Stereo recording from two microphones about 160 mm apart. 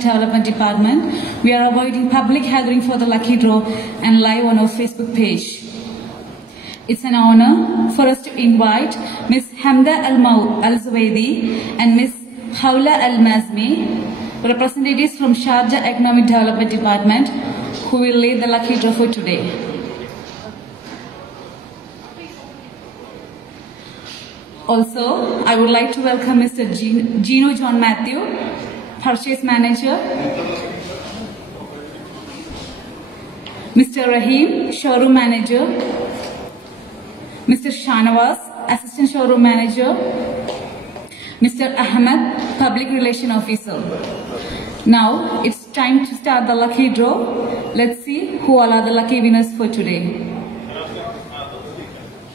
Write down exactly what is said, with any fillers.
Development Department. We are avoiding public gathering for the lucky draw and live on our Facebook page. It's an honor for us to invite Miz Hamda Al-Zuwaidi and Miz Hawla Al-Mazmi, representatives from Sharjah Economic Development Department, who will lead the lucky draw for today. Also, I would like to welcome Mister Gino John Matthew, Purchase Manager, Mister Rahim, Showroom Manager, Mister Shanawaz, Assistant Showroom Manager, Mister Ahmed, Public Relation Officer. Now, it's time to start the lucky draw. Let's see who all are the lucky winners for today.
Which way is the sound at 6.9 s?
75° left (ahead or behind).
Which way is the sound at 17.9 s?
85° left.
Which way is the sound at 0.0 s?
90° left.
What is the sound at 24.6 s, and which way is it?
A woman's voice, 90° left.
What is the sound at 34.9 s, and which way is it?
A woman's voice, 90° left.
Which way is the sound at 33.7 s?
90° left.